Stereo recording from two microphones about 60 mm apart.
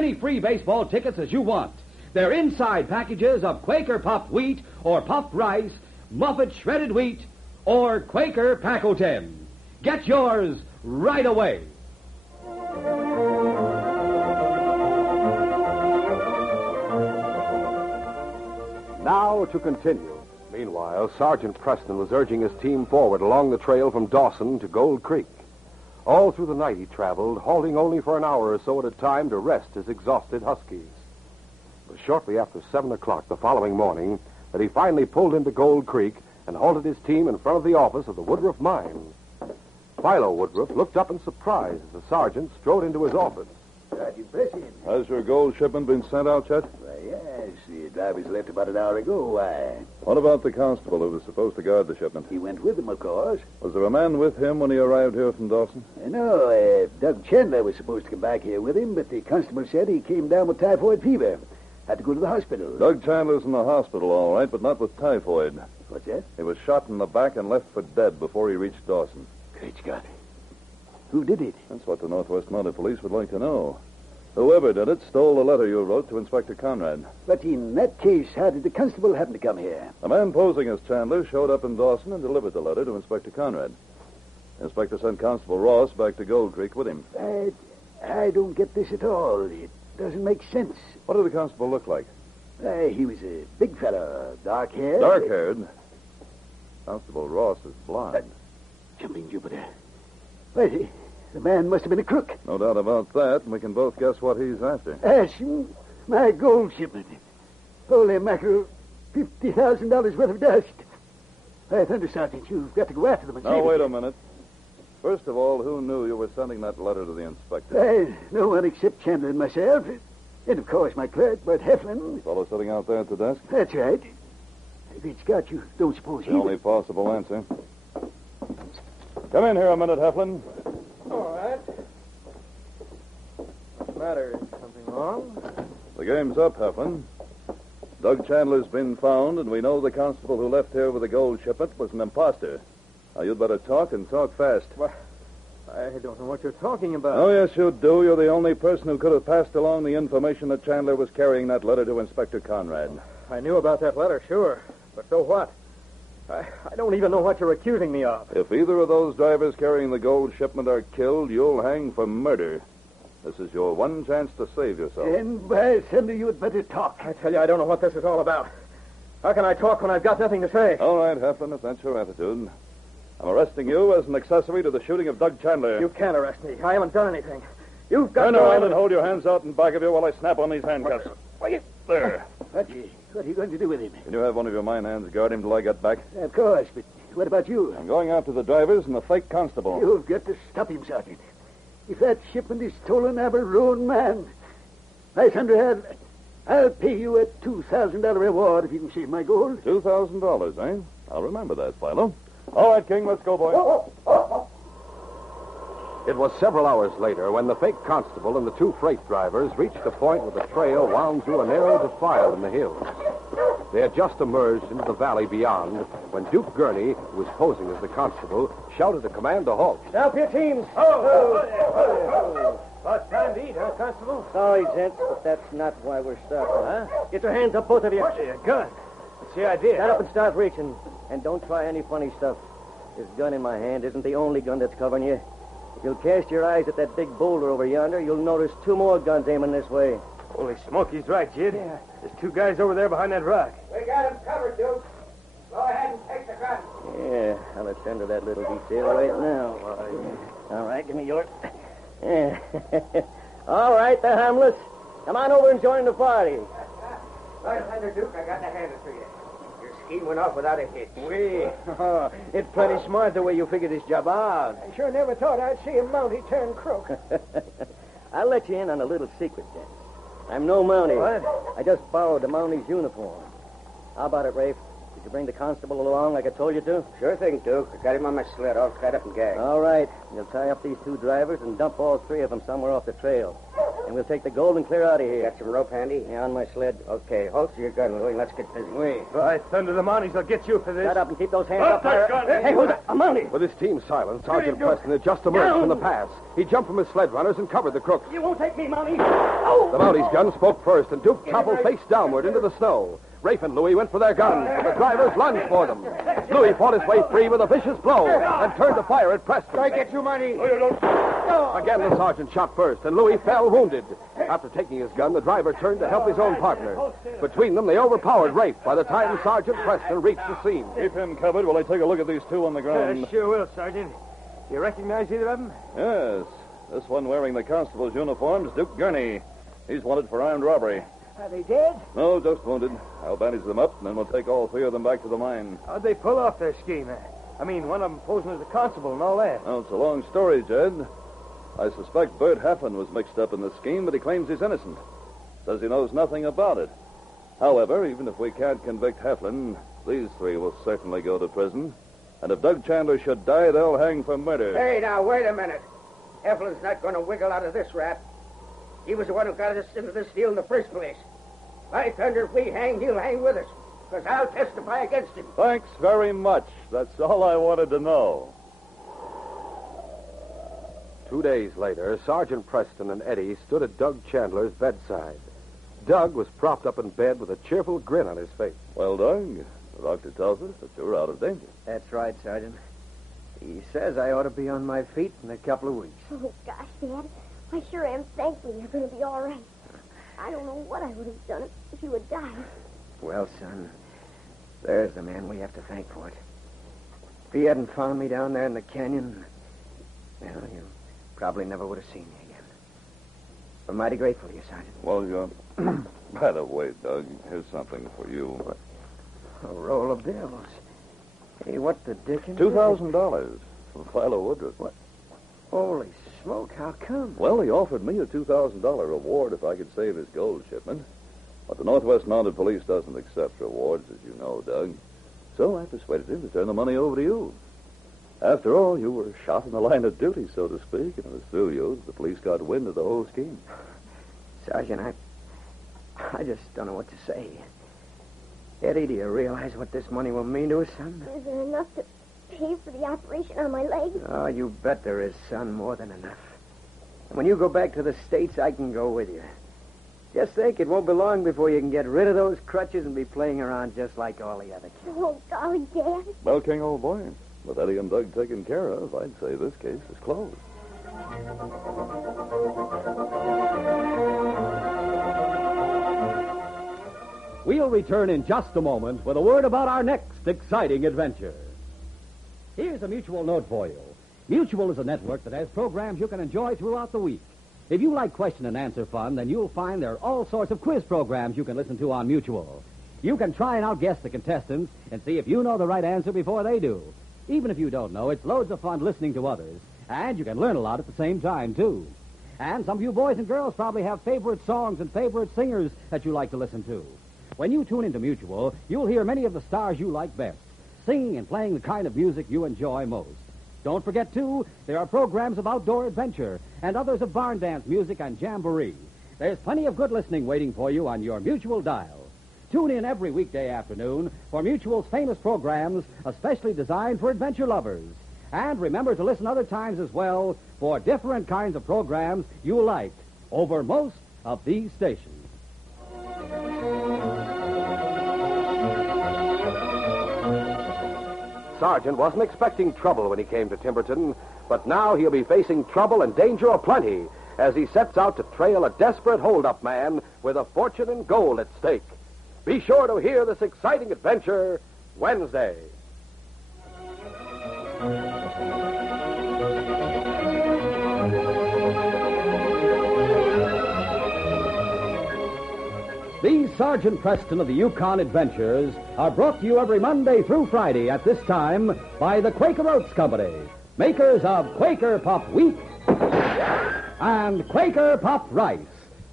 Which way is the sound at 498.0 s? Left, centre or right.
Centre.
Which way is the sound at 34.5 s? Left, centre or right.
Right.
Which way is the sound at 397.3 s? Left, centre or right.
Centre.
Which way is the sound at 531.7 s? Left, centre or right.
Centre.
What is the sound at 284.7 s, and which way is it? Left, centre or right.
Speech, centre.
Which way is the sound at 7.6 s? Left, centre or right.
Right.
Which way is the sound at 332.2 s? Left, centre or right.
Centre.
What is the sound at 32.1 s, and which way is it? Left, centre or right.
Speech, centre.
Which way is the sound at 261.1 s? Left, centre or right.
Centre.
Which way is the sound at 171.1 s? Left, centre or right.
Centre.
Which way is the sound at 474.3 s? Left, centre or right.
Centre.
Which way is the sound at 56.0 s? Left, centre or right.
Centre.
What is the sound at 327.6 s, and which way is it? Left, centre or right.
Speech, centre.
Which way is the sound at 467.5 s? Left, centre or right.
Centre.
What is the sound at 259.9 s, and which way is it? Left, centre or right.
Speech, centre.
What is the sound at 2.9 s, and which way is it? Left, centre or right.
A man's voice, right.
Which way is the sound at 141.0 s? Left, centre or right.
Centre.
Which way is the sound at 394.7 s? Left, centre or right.
Centre.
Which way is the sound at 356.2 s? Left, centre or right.
Centre.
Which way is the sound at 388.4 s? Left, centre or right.
Centre.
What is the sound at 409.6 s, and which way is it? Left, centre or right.
A man's voice, centre.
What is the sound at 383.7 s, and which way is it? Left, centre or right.
Speech, centre.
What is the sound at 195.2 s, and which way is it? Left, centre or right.
A man's voice, centre.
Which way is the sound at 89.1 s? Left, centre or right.
Centre.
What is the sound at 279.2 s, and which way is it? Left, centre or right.
A man's voice, centre.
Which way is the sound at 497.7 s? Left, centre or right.
Centre.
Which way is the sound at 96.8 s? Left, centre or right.
Centre.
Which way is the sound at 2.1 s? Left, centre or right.
Centre.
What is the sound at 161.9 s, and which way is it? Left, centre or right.
Speech, centre.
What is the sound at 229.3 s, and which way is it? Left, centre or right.
Speech, centre.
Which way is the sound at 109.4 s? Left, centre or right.
Centre.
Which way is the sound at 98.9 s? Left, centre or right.
Right.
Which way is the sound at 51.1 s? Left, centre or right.
Centre.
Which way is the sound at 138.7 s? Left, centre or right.
Centre.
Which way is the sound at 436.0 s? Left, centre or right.
Centre.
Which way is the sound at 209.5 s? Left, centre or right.
Centre.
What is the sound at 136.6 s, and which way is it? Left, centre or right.
Speech, centre.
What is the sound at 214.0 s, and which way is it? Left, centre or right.
Speech, centre.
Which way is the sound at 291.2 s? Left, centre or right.
Centre.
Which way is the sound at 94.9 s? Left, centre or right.
Centre.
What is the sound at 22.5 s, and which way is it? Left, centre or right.
Speech, right.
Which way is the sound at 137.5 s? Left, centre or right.
Right.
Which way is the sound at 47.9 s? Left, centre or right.
Centre.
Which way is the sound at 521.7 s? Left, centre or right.
Centre.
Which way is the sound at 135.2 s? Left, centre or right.
Centre.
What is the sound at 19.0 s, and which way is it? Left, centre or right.
A man's voice, centre.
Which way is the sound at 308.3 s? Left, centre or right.
Centre.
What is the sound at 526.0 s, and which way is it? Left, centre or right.
Music, centre.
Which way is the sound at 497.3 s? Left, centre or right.
Right.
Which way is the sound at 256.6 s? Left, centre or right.
Centre.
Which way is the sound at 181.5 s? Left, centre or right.
Centre.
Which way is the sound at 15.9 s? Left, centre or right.
Centre.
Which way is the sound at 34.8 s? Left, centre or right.
Centre.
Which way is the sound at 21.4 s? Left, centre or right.
Centre.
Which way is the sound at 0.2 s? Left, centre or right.
Right.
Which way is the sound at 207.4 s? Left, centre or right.
Centre.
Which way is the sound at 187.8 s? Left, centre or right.
Centre.